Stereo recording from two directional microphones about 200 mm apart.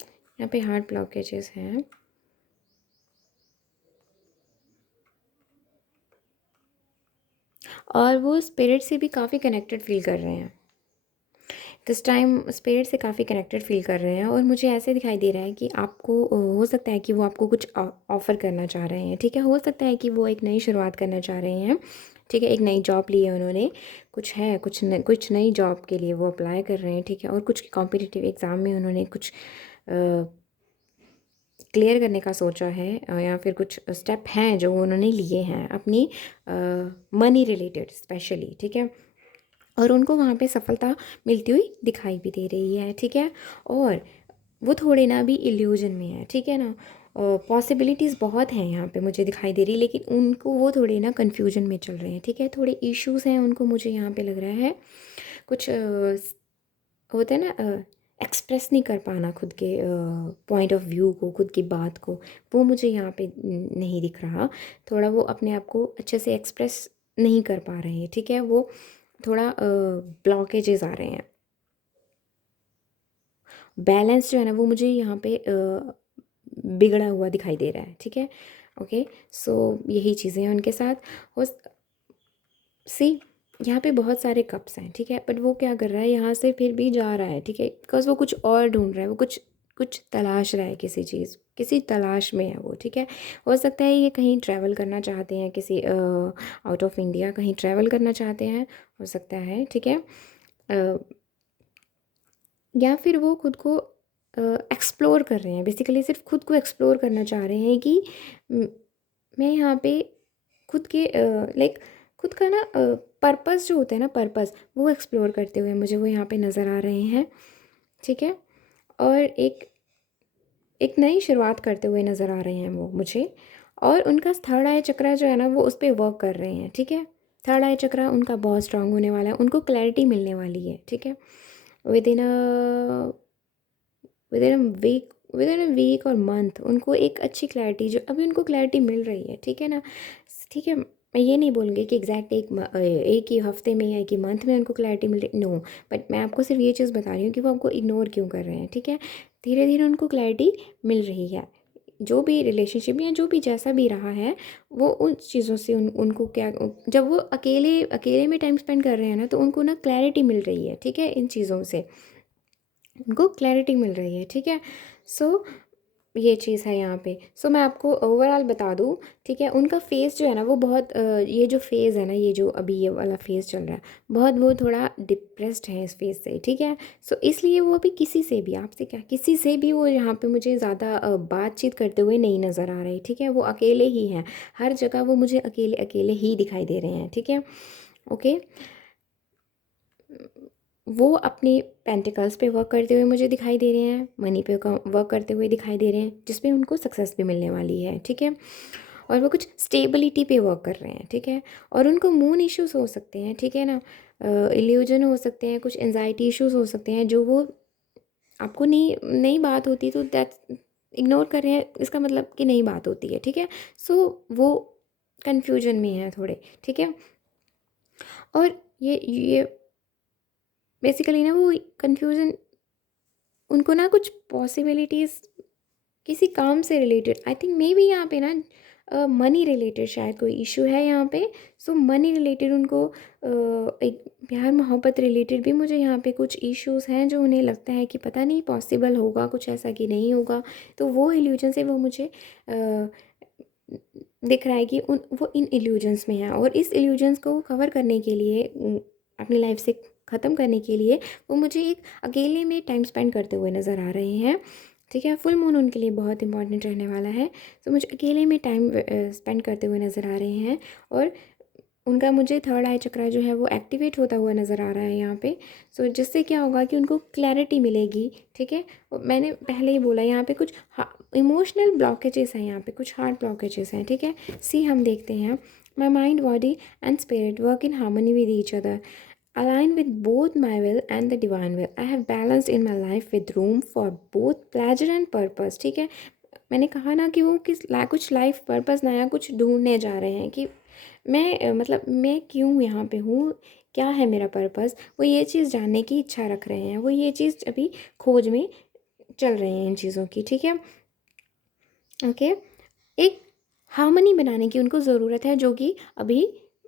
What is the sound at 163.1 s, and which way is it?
A woman's voice, 40° left (ahead or behind).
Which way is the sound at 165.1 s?
45° left (ahead or behind).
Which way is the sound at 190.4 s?
45° left (ahead or behind).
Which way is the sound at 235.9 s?
40° left (ahead or behind).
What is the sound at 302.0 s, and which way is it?
Speech, 35° left (ahead or behind).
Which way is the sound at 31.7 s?
40° left (ahead or behind).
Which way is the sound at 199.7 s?
30° left (ahead or behind).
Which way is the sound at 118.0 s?
40° left (ahead or behind).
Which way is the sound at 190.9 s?
40° left (ahead or behind).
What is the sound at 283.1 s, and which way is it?
Speech, 40° left (ahead or behind).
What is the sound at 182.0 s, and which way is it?
A woman's voice, 30° left (ahead or behind).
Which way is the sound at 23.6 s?
35° left (ahead or behind).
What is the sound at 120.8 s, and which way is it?
Speech, 40° left (ahead or behind).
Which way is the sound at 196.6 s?
30° left (ahead or behind).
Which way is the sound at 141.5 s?
35° left (ahead or behind).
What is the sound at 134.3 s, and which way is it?
Speech, 40° left (ahead or behind).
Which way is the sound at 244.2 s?
35° left (ahead or behind).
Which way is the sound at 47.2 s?
35° left (ahead or behind).